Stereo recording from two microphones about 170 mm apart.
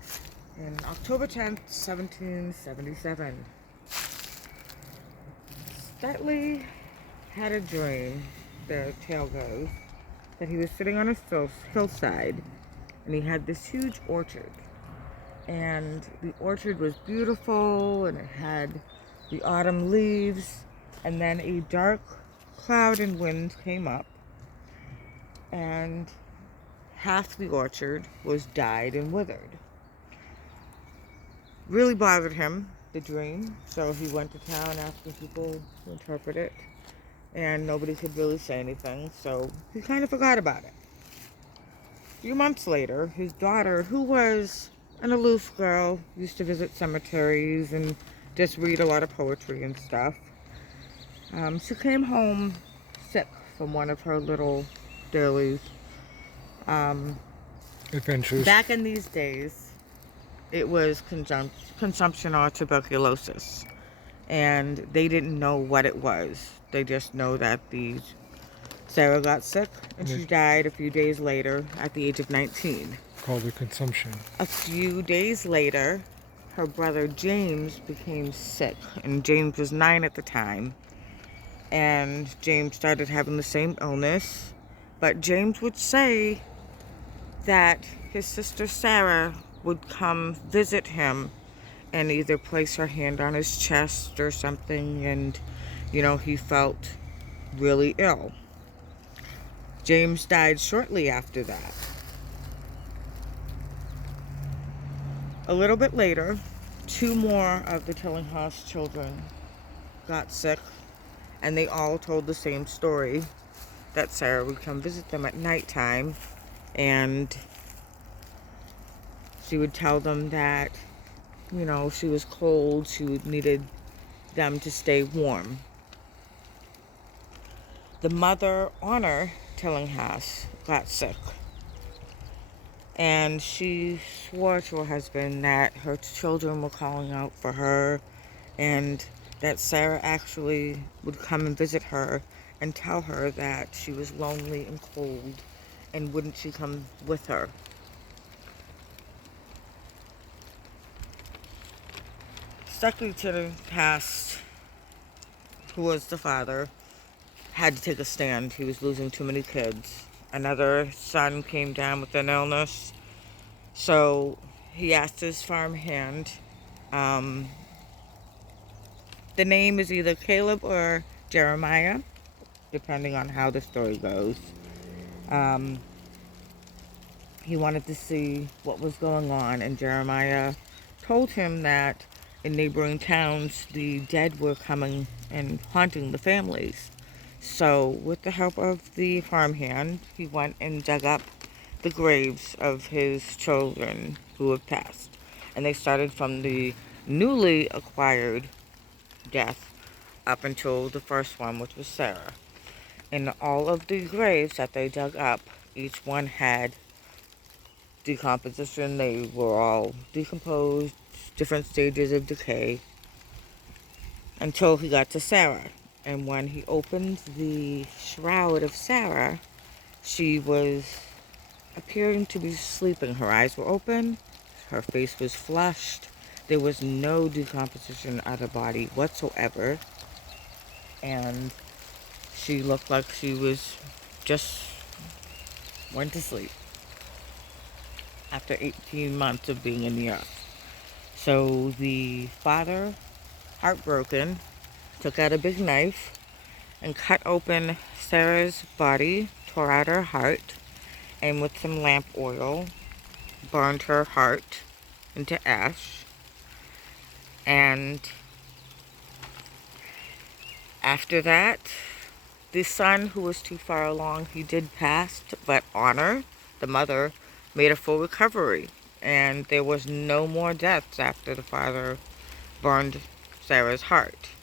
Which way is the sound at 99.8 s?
35° left (ahead or behind).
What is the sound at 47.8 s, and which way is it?
Speech, 35° left (ahead or behind).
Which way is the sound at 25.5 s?
40° left (ahead or behind).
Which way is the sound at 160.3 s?
15° left (ahead or behind).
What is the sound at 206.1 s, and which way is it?
Speech, 5° left (ahead or behind).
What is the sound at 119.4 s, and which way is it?
Speech, 45° left (ahead or behind).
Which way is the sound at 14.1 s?
65° left (ahead or behind).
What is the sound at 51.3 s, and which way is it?
Speech, 60° left (ahead or behind).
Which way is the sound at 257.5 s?
5° right (ahead or behind).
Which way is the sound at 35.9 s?
50° left (ahead or behind).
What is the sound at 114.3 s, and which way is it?
Speech, 20° left (ahead or behind).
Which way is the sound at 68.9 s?
40° left (ahead or behind).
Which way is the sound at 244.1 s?
20° left (ahead or behind).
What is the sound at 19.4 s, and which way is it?
Speech, 40° left (ahead or behind).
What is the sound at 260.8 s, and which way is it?
Speech, 10° right (ahead or behind).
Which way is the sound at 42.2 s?
40° left (ahead or behind).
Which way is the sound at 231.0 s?
60° left (ahead or behind).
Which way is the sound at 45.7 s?
40° left (ahead or behind).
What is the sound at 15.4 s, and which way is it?
Speech, 50° left (ahead or behind).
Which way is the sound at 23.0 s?
45° left (ahead or behind).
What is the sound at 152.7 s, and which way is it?
Speech, 15° left (ahead or behind).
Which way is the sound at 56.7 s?
45° left (ahead or behind).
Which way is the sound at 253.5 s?
5° left (ahead or behind).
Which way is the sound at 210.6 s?
40° left (ahead or behind).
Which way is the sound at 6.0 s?
60° left (ahead or behind).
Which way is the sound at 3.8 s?
5° right (ahead or behind).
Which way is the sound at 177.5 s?
55° left (ahead or behind).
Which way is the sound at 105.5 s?
40° left (ahead or behind).